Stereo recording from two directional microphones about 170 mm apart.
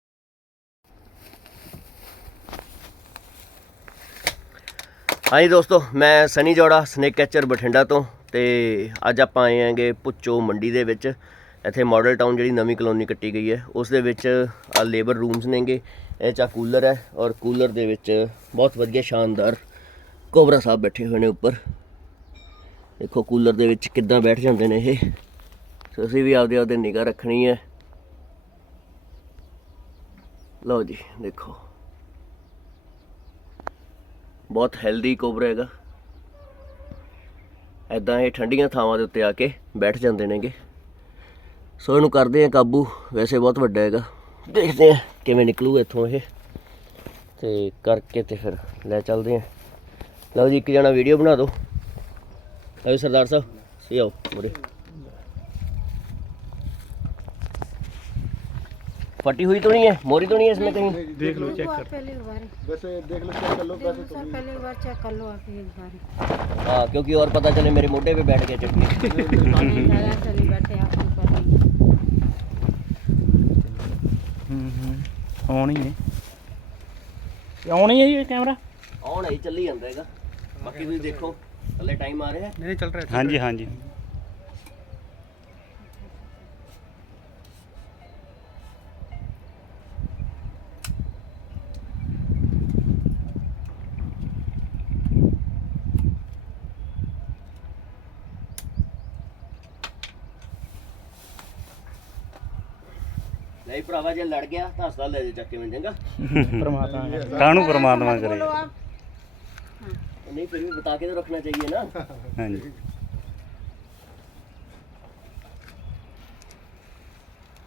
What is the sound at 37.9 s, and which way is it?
Speech, 5° right (ahead or behind).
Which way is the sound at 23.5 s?
45° right (ahead or behind).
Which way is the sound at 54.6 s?
55° left (ahead or behind).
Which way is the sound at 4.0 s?
60° left (ahead or behind).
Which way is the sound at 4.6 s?
75° left (ahead or behind).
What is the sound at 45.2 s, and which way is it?
Speech, 50° right (ahead or behind).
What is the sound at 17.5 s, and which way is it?
Speech, 45° right (ahead or behind).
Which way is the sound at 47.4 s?
30° right (ahead or behind).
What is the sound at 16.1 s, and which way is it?
Speech, 15° right (ahead or behind).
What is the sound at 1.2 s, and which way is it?
Boat, 60° left (ahead or behind).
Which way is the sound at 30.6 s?
15° right (ahead or behind).